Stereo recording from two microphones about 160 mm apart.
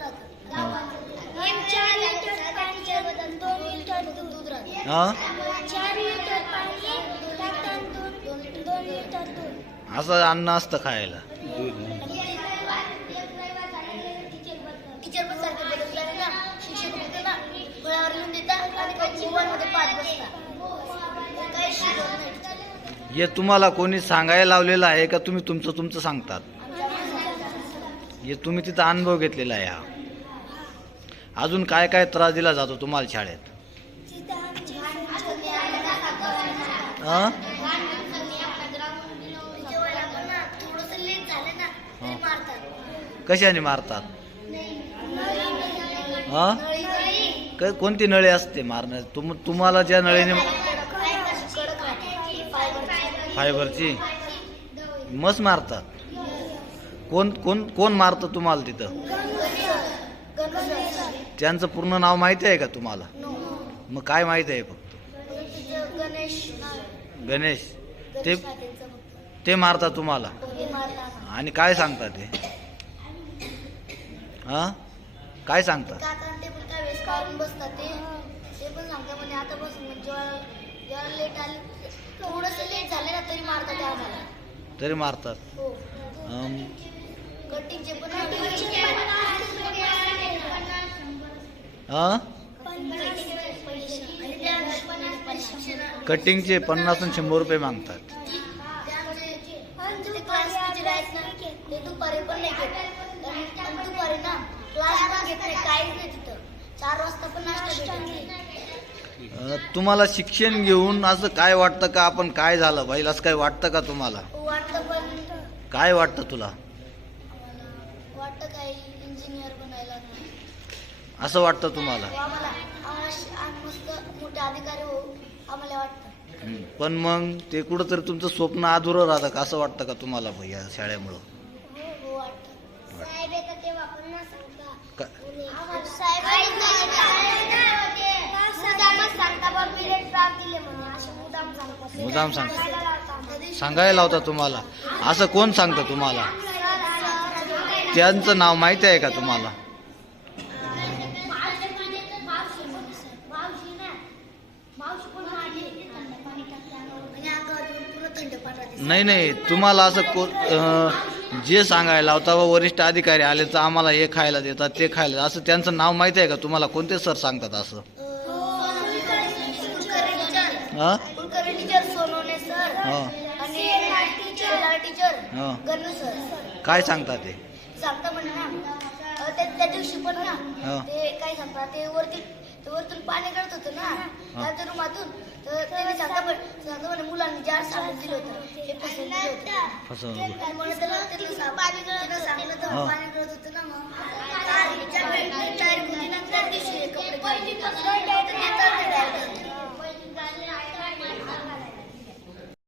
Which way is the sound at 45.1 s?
20° left (ahead or behind).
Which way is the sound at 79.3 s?
20° left (ahead or behind).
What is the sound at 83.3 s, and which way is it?
A man's voice, centre (ahead or behind).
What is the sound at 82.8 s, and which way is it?
A child's voice, 20° left (ahead or behind).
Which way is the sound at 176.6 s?
15° left (ahead or behind).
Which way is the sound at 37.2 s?
20° left (ahead or behind).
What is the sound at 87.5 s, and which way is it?
A child's voice, 20° left (ahead or behind).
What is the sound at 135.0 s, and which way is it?
A man's voice, 20° left (ahead or behind).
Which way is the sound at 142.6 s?
20° right (ahead or behind).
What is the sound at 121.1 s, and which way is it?
A man's voice, 20° left (ahead or behind).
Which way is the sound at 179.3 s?
20° left (ahead or behind).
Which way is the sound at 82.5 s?
Centre (ahead or behind).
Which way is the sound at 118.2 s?
20° left (ahead or behind).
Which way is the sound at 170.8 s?
40° left (ahead or behind).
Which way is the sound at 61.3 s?
20° left (ahead or behind).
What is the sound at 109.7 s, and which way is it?
A man's voice, 20° left (ahead or behind).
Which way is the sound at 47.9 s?
15° left (ahead or behind).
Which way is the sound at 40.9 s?
90° left.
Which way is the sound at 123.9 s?
20° left (ahead or behind).